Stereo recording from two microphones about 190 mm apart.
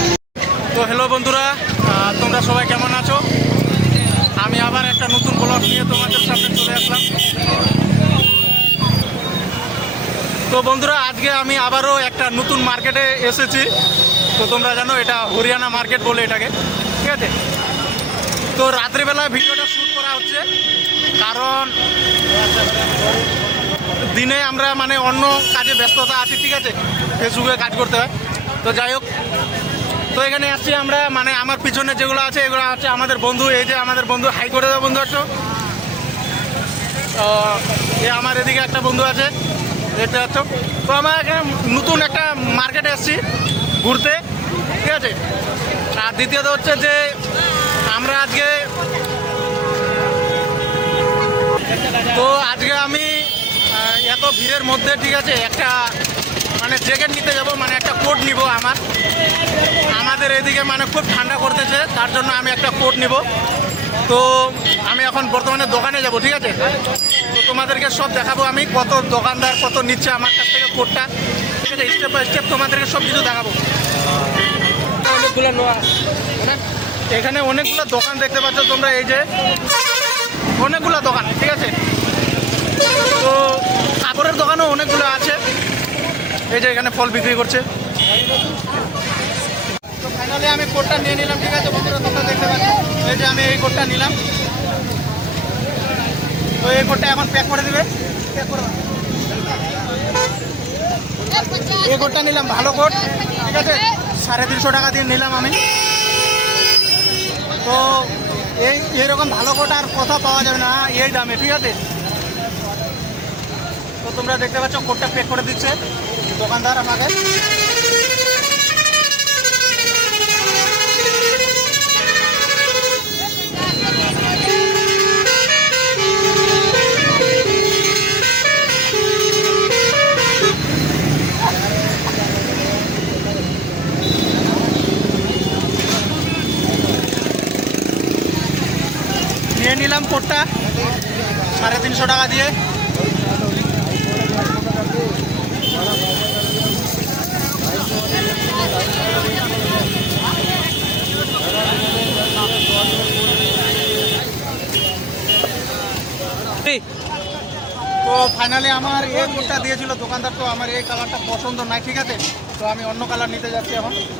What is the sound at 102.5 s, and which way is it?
Speech, 10° right (ahead or behind).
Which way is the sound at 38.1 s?
Centre (ahead or behind).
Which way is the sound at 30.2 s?
5° right (ahead or behind).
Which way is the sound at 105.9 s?
45° right (ahead or behind).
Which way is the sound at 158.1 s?
Centre (ahead or behind).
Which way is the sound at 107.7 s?
15° right (ahead or behind).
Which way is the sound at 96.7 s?
5° right (ahead or behind).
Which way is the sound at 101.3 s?
20° right (ahead or behind).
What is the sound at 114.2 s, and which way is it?
Speech, 5° right (ahead or behind).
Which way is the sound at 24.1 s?
Centre (ahead or behind).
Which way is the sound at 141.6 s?
Centre (ahead or behind).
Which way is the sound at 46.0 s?
Centre (ahead or behind).